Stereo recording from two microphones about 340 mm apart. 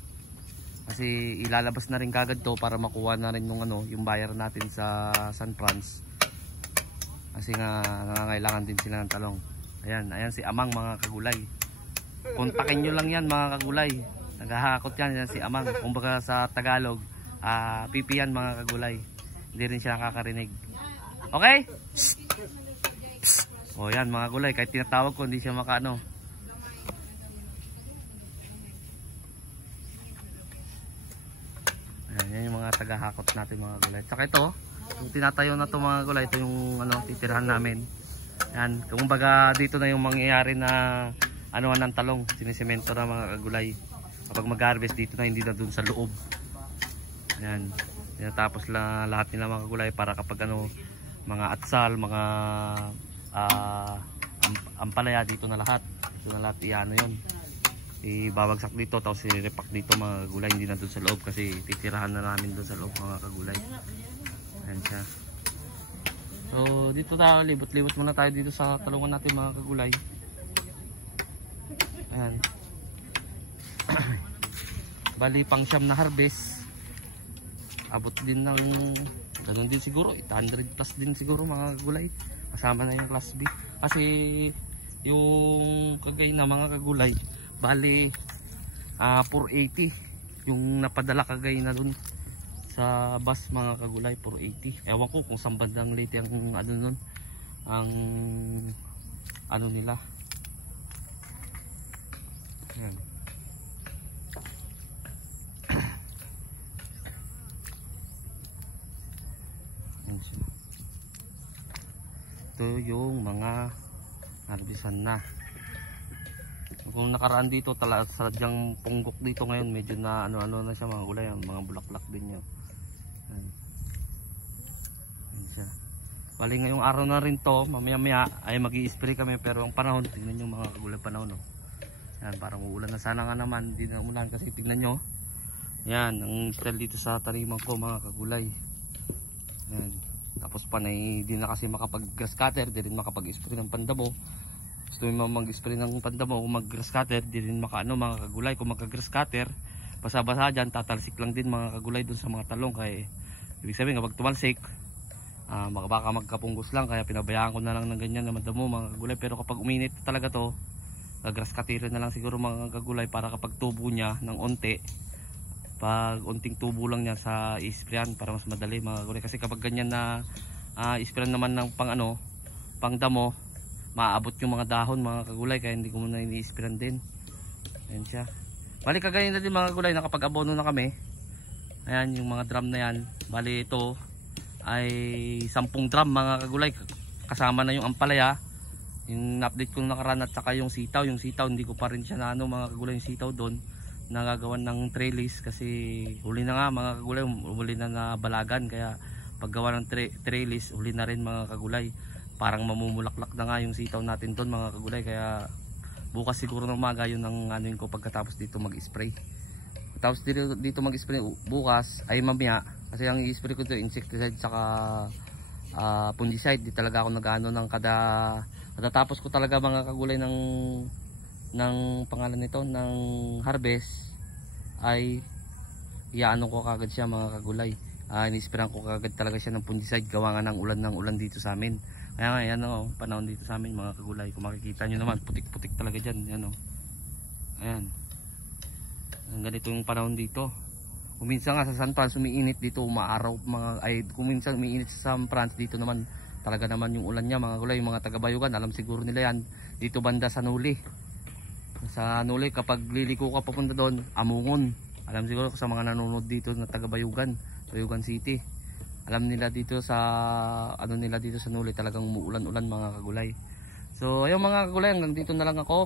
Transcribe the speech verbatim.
Kasi ilalabas na rin kagad to para makuha na rin yung, ano, yung buyer natin sa San Franz. Kasi nga nangangailangan din sila ng talong. Ayan, ayan si Amang mga kagulay. Kontakin nyo lang yan mga kagulay. Naghahakot yan, yan si Amang. Kumbaga sa Tagalog, uh, pipi yan mga kagulay. Hindi rin siya nakakarinig. Okay? Psst. Psst. O yan mga gulay, kahit tinatawag ko hindi siya makaano. Yan yung mga tagahakot natin mga gulay. Tsaka ito, yung tinatayo na ito mga gulay, ito yung ano, titirahan namin. Yan, kumbaga dito na yung mangyayari na anuan ng talong, sinisemento na mga gulay. Kapag mag-harvest dito na, hindi na dun sa loob. Yan, tinatapos lang lahat nila mga gulay para kapag ano, mga atsal, mga uh, ampalaya dito na lahat. Dito na lahat, iano yun. Ibabagsak dito tapos i-repack dito mga gulay, hindi na doon sa loob kasi titirahan na namin doon sa loob mga kagulay. Ayan siya. So dito tayo, libot-libot muna tayo dito sa talungan natin mga kagulay. Ayan. Bali pang siyam na harvest. Abot din ng ganun din siguro, eight hundred plus din siguro mga kagulay. Kasama na yung class B. Kasi yung kagay na mga kagulay bali uh, four eighty yung napadala kagay na dun sa bus mga kagulay, four eighty. Ewan ko kung saan bandang late ang ano nun, ang ano nila. Ayan. Ito yung mga harbisan na. Kung nakaraan dito tala sadyang punggok dito ngayon, medyo na ano-ano na siya mga gulay, mga bulaklak din niya. Ayan. Ayan siya. Bali ngayong araw na rin to, mamaya-maya ay magi-spray kami, pero ang panahon, tingnan niyo mga kagulay panahon, no. Ayan, parang uulan na sana nga naman, hindi na umulan kasi tingnan niyo. Ayan, ang style dito sa taniman ko mga kagulay. Ayan. Tapos panay di na kasi makapag grass cutter, di rin makapag-spray ng pandamo. Gusto mo mag-spray ng pandamo kung mag-grass cutter, di rin makaano mga kagulay. Kung mag-grass cutter, basa-basa dyan, tatalsik lang din mga kagulay dun sa mga talong. Kaya ibig sabihin kapag tumalsik, uh, baka magkapunggos lang. Kaya pinabayaan ko na lang ng ganyan na mandamo mga kagulay. Pero kapag uminit talaga to, grass cutter na lang siguro mga kagulay para kapag tubo niya ng onte, pag unting tubo lang niya sa isprayan para mas madali mga kagulay. Kasi kapag ganyan na uh, isprayan naman ng pang ano, pang damo, maabot yung mga dahon mga kagulay, kaya hindi ko muna ini-sprayan din. Ayan siya. Bali kagaya na din mga kagulay, nakapag-abono na kami. Ayan yung mga drum na yan. Bali ito ay sampung drum mga kagulay, kasama na yung ampalaya, yung update ko nakaraan, at saka yung sitaw. Yung sitaw hindi ko pa rin siya na ano mga kagulay, yung sitaw doon nagagawan ng trellis kasi huli na nga mga kagulay, huli na na balagan, kaya paggawa ng tra trellis huli na rin mga kagulay. Parang mamumulaklak na nga yung sitaw natin doon mga kagulay, kaya bukas siguro ng umaga yun ang anuin ko pagkatapos dito mag-spray. Tapos dito, dito mag-spray bukas ay mamaya, kasi ang i-spray ko ito insecticide saka uh, fungicide. Di talaga ako nag-ano ng kada katatapos ko talaga mga kagulay ng ng pangalan nito ng harvest ay iaano ko kagad siya mga kagulay. Uh, ini-sprayan ko kagad talaga siya ng fungicide, gawa nga ng ulan ng ulan dito sa amin. Kaya nga yan o, panahon dito sa amin mga kagulay. Kung makikita nyo naman, putik-putik talaga dyan. Yan o. Ayan. Ganito yung panahon dito. Kuminsan nga sa San Franz umiinit, dito umaaraw. Mga, ay, kuminsan umiinit sa San Franz, dito naman talaga naman yung ulan niya mga kagulay. Yung mga taga-Bayugan, alam siguro nila yan. Dito banda sa Nuli. Sa Nuli, kapag liliko ka papunta doon, Amungon. Alam siguro sa mga nanonood dito na taga-Bayugan, Bayugan City. Alam nila dito sa ano nila dito sa Nuli, talagang umuulan-ulan mga kagulay. So ayun mga kagulay, hanggang dito na lang ako.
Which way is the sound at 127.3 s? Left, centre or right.
Right.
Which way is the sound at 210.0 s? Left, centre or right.
Centre.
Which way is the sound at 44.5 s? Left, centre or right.
Centre.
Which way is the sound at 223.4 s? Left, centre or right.
Centre.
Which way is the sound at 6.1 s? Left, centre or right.
Centre.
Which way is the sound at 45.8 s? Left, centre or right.
Left.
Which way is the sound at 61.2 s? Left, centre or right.
Centre.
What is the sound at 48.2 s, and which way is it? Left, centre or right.
Speech, centre.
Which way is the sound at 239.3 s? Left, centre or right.
Centre.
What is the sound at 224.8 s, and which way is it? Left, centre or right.
Speech, centre.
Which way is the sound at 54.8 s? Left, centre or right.
Centre.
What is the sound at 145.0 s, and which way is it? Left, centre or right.
A man's voice, centre.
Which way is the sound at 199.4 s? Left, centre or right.
Centre.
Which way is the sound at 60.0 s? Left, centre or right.
Right.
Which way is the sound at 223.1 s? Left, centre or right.
Left.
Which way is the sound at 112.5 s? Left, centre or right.
Centre.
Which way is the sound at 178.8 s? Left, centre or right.
Centre.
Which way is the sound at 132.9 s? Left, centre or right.
Centre.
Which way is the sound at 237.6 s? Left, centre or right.
Centre.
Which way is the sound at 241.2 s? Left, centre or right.
Centre.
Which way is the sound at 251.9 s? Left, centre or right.
Centre.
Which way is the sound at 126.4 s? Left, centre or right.
Centre.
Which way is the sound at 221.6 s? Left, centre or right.
Centre.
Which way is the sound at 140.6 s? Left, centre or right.
Centre.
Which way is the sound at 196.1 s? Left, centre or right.
Centre.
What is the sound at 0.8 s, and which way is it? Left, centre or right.
A man's voice, centre.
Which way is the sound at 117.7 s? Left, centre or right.
Centre.